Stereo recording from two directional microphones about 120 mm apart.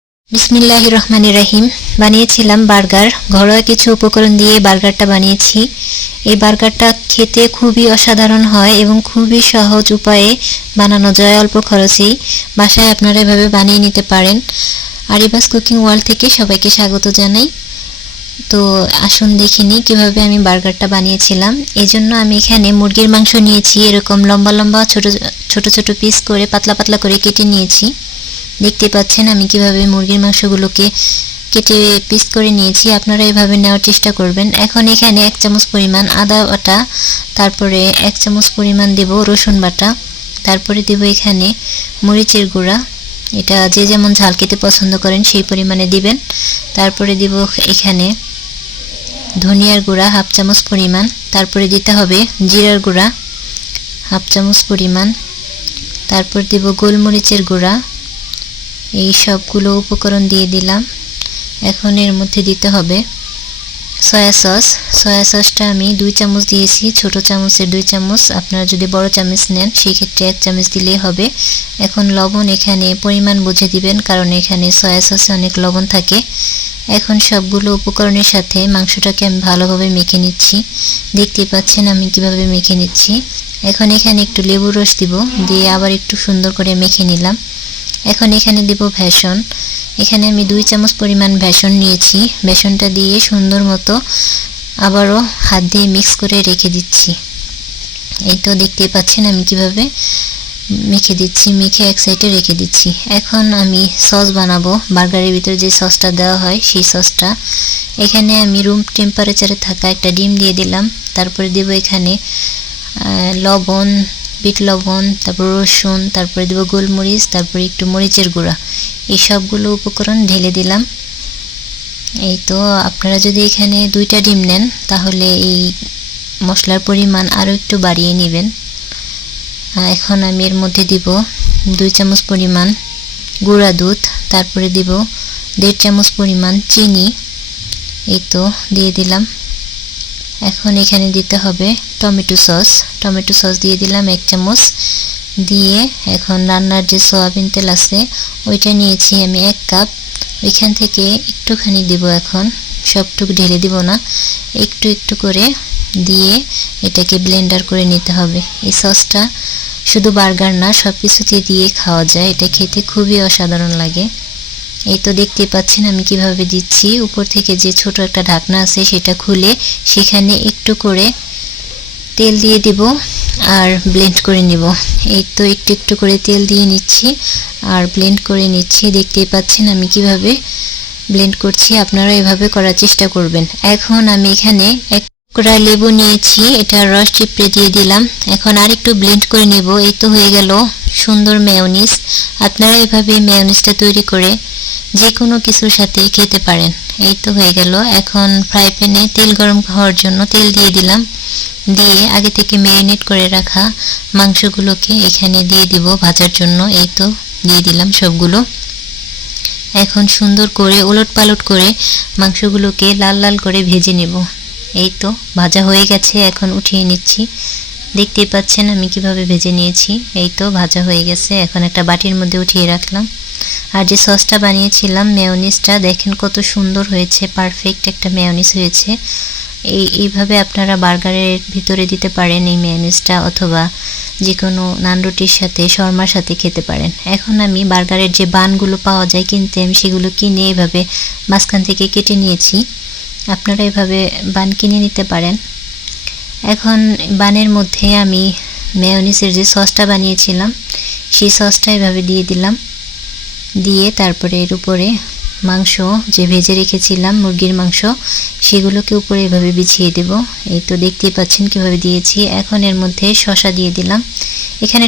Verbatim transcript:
বিসমিল্লাহিররহমানিররহিম। বানিয়েছিলাম বার্গার। ঘরোয়া কিছু উপকরণ দিয়ে বার্গারটা বানিয়েছি। এই বার্গারটা খেতে খুবই অসাধারণ হয় এবং খুবই সহজ উপায়ে বানানো যায়, অল্প খরচেই। বাসায় আপনারা এভাবে বানিয়ে নিতে পারেন। আরিবাস কুকিং ওয়ার্ল্ড থেকে সবাইকে স্বাগত জানাই। তো আসুন দেখিনি কিভাবে আমি বার্গারটা বানিয়েছিলাম। এই জন্য আমি এখানে মুরগির মাংস নিয়েছি, এরকম লম্বা লম্বা ছোট ছোট ছোট পিস করে পাতলা পাতলা করে কেটে নিয়েছি। দেখতে পাচ্ছেন আমি কিভাবে মুরগির মাংসগুলোকে কেটে পিস করে নিয়েছি। আপনারা এভাবে নেওয়ার চেষ্টা করবেন। এখন এখানে এক চামচ পরিমাণ আদা বাটা, তারপরে এক চামচ পরিমাণ দেব রসুন বাটা, তারপরে দেব এখানে মরিচের গুঁড়া, এটা যে যেমন ঝাল খেতে পছন্দ করেন সেই পরিমাণে দিবেন। তারপরে দিব এখানে ধনিয়ার গুঁড়া হাফ চামচ পরিমাণ, তারপরে দিতে হবে জিরার গুঁড়া হাফ চামচ পরিমাণ, তারপর দিব গোলমরিচের গুঁড়া। এই সবগুলো উপকরণ দিয়ে দিলাম। এখন এর মধ্যে দিতে হবে সয়া সস। সয়া সসটা আমি দুই চামচ দিয়েছি, ছোট চামচের দুই চামচ। আপনারা যদি বড় চামচ নেন সেই ক্ষেত্রে এক চামচ দিলেই হবে। এখন লবণ এখানে পরিমাণ বুঝে দিবেন, কারণ এখানে সয়া সসে অনেক লবণ থাকে। এখন সবগুলো উপকরণের সাথে মাংসটাকে আমি ভালোভাবে মেখে নিচ্ছি। দেখতে পাচ্ছেন আমি কিভাবে মেখে নিচ্ছি। এখন এখানে একটু লেবুর রস দিব, দিয়ে আবার একটু সুন্দর করে মেখে নিলাম। এখন এখানে দিব বেসন। এখানে আমি দুই চামচ পরিমাণ বেসন নিয়েছি। বেসনটা দিয়ে সুন্দর মতো আবারও হাত দিয়ে মিক্স করে রেখে দিচ্ছি। এই তো দেখতে পাচ্ছেন আমি কিভাবে মেখে দিচ্ছি, মেখে এক সাইডে রেখে দিচ্ছি। এখন আমি সস বানাবো, বার্গারের ভিতরে যে সসটা দেওয়া হয় সেই সসটা। এখানে আমি রুম টেম্পারেচারে থাকা একটা ডিম দিয়ে দিলাম। তারপরে দেব এখানে লবণ, বিট লবণ, তারপর রসুন, তারপরে দেব গোলমরিচ, তারপরে একটু মরিচের গুঁড়া। এই সবগুলো উপকরণ ঢেলে দিলাম। এই তো আপনারা যদি এখানে দুইটা ডিম নেন তাহলে এই মশলার পরিমাণ আরও একটু বাড়িয়ে নেবেন। এখন আমি এর মধ্যে দিব দুই চামচ পরিমাণ গুঁড়া দুধ, তারপরে দিব দেড় চামচ পরিমাণ চিনি। এই তো দিয়ে দিলাম। এখন এখানে দিতে হবে টমেটো সস। টমেটো সস দিয়ে দিলাম এক চামচ। দিয়ে এখন রান্নার যে সয়াবিন তেল আছে ওইটা নিয়েছি আমি এক কাপ, ওইখান থেকে একটুখানি দিব। এখন সবটুকু ঢেলে দিব না, একটু একটু করে দিয়ে এটাকে ব্লেন্ডার করে নিতে হবে। এই সসটা শুধু বার্গার না, সব কিছুতে দিয়ে খাওয়া যায়। এটা খেতে খুবই অসাধারণ লাগে। এই তো দেখতে পাচ্ছেন আমি কিভাবে দিচ্ছি। উপর থেকে যে ছোট একটা ঢাকনা আছে সেটা খুলে সেখানে একটু করে তেল দিয়ে দিব আর ব্লেন্ড করে নিব। এই তো একটু একটু করে তেল দিয়ে নিচ্ছি আর ব্লেন্ড করে নিচ্ছি। দেখতেই পাচ্ছেন আমি কিভাবে ব্লেন্ড করছি। আপনারা এভাবে করার চেষ্টা করবেন। এখন আমি এখানে এক টুকরা লেবু নিয়েছি, এটা রস চিপড়ে দিয়ে দিলাম। এখন আর একটু ব্লেন্ড করে নেব। এই তো হয়ে গেল সুন্দর মেয়োনিজ। আপনারা এভাবে মেয়োনিজটা তৈরি করে যে কোনো কিছুর সাথে খেতে পারেন। এই তো হয়ে গেল। এখন ফ্রাই প্যানে তেল গরম হওয়ার জন্য তেল দিয়ে দিলাম। দিয়ে আগে থেকে ম্যারিনেট করে রাখা মাংসগুলোকে এখানে দিয়ে দিব ভাজার জন্য। এই তো দিয়ে দিলাম সবগুলো। এখন সুন্দর করে ওলট পালট করে মাংসগুলোকে লাল লাল করে ভেজে নেব। এই তো ভাজা হয়ে গেছে, এখন উঠিয়ে নিচ্ছি। দেখতেই পাচ্ছেন আমি কিভাবে ভেজে নিয়েছি। এই তো ভাজা হয়ে গেছে, এখন একটা বাটির মধ্যে উঠিয়ে রাখলাম। আর যে সসটা বানিয়েছিলাম মেয়োনিজটা দেখেন কত সুন্দর হয়েছে, পারফেক্ট একটা মেয়োনিজ হয়েছে। এই এইভাবে আপনারা বার্গারের ভিতরে দিতে পারেন এই মেয়োনিজটা, অথবা যে কোনো নান রুটির সাথে শর্মার সাথে খেতে পারেন। এখন আমি বার্গারের যে বানগুলো পাওয়া যায় কিনতে, আমি সেগুলো কিনে এভাবে মাঝখান থেকে কেটে নিয়েছি। আপনারা এভাবে বান কিনে নিতে পারেন। এখন বানের মধ্যে আমি মেয়োনিজের যে সসটা বানিয়েছিলাম সেই সসটা এভাবে দিয়ে দিলাম। দিয়ে তারপরে এর উপরে মাংস যে ভেজে রেখেছিলাম মুরগির মাংস সেগুলোকে উপরে এভাবে বিছিয়ে দেব। এই তো দেখতেই পাচ্ছেন কিভাবে দিয়েছি। এখন এর মধ্যে শসা দিয়ে দিলাম। এখানে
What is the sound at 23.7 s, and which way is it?
Speech, 5° left (ahead or behind).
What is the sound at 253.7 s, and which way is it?
Speech, 20° left (ahead or behind).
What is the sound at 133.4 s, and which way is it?
Speech, 25° left (ahead or behind).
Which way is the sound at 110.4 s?
10° left (ahead or behind).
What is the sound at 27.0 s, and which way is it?
Speech, 25° left (ahead or behind).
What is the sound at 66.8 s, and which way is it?
Speech, 15° left (ahead or behind).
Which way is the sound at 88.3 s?
20° left (ahead or behind).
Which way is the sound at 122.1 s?
25° left (ahead or behind).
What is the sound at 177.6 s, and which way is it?
Speech, 25° left (ahead or behind).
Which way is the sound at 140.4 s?
25° left (ahead or behind).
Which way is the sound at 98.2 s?
20° left (ahead or behind).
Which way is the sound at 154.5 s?
20° left (ahead or behind).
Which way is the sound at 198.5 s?
30° left (ahead or behind).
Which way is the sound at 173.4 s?
25° left (ahead or behind).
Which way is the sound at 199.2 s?
30° left (ahead or behind).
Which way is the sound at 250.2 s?
15° left (ahead or behind).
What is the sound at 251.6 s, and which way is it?
Speech, 15° left (ahead or behind).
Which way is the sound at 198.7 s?
30° left (ahead or behind).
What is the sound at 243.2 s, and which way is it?
Speech, 20° left (ahead or behind).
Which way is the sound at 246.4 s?
15° left (ahead or behind).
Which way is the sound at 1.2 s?
20° left (ahead or behind).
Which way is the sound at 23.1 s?
25° left (ahead or behind).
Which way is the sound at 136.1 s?
25° left (ahead or behind).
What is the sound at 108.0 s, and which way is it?
Speech, 20° left (ahead or behind).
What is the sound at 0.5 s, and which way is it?
Speech, 30° left (ahead or behind).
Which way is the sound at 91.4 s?
25° left (ahead or behind).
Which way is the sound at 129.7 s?
25° left (ahead or behind).